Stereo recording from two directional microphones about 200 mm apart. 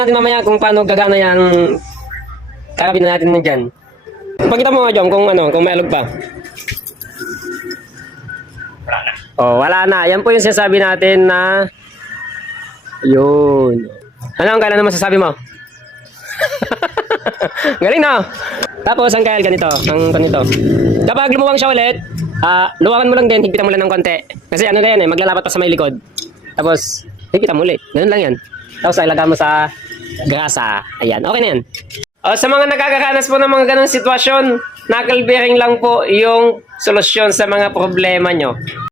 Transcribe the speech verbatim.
natin mamaya kung paano gagana yan. Kakabit na natin na dyan. Pakita mo nga Jom kung ano, kung may alog pa. Wala na. Oh, wala na. Yan po yung sinasabi natin na yun. Ano ang Kyle? Ano masasabi mo? Galing na. Tapos ang Kyle ganito, ang ganito. Kapag lumuwang siya ulit, uh, luwakan mo lang din, higpitan mo lang ng konti. Kasi ano ganyan eh, maglalapat pa sa may likod. Tapos higpitan mo ulit. Ganun lang yan. Tapos ilagay mo sa grasa. Ayan, okay na yan. O, sa mga nakakaranas po ng mga ganong sitwasyon, knuckle bearing lang po yung solusyon sa mga problema nyo.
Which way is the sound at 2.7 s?
20° right (ahead or behind).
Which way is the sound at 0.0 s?
25° right (ahead or behind).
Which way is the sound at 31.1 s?
25° right (ahead or behind).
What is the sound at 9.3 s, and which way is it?
Speech, 15° right (ahead or behind).